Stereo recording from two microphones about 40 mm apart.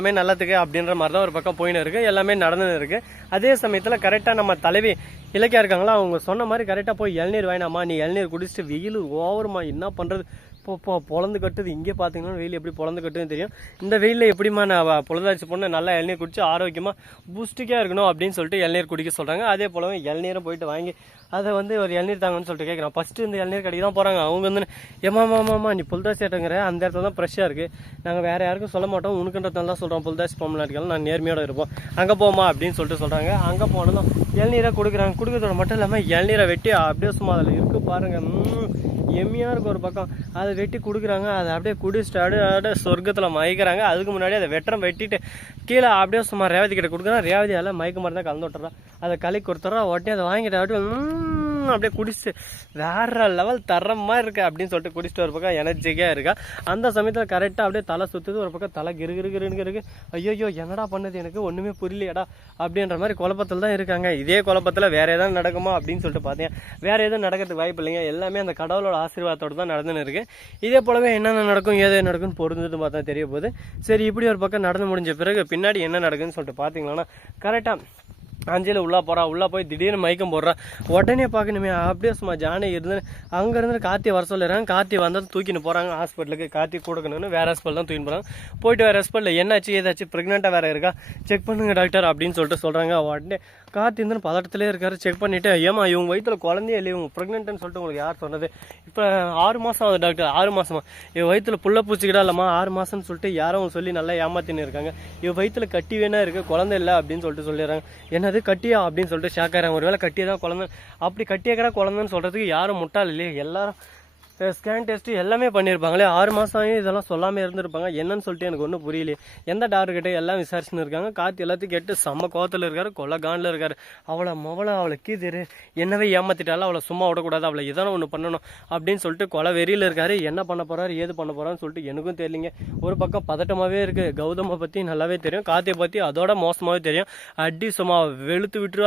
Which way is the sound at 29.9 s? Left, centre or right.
Centre.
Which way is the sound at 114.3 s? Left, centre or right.
Left.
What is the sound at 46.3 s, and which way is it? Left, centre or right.
Speech, centre.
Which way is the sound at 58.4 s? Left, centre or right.
Right.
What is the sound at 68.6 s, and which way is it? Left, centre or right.
Speech, left.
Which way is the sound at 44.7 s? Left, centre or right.
Left.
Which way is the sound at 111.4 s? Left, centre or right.
Left.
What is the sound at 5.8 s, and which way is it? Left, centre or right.
Speech, left.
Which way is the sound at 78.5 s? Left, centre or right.
Left.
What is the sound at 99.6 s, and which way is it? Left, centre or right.
Speech, left.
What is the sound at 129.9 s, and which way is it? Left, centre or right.
Speech, left.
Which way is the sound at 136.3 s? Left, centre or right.
Centre.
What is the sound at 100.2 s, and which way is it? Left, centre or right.
Speech, centre.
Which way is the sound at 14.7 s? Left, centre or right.
Left.